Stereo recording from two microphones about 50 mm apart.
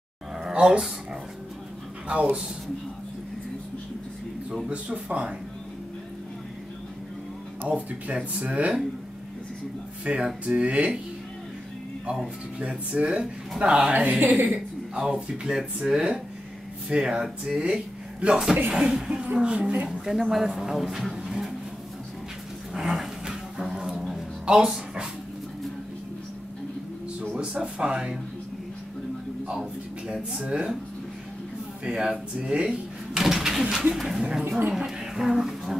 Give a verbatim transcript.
Aus. Aus. So bist du fein. Auf die Plätze. Fertig. Auf die Plätze. Nein. Auf die Plätze. Fertig. Los. Dann nochmal das Aus. Aus. So ist er fein. Auf die Plätze. Fertig.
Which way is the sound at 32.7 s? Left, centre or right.
Centre.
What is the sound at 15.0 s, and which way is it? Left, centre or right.
Speech, centre.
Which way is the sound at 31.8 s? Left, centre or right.
Centre.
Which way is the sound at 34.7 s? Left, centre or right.
Centre.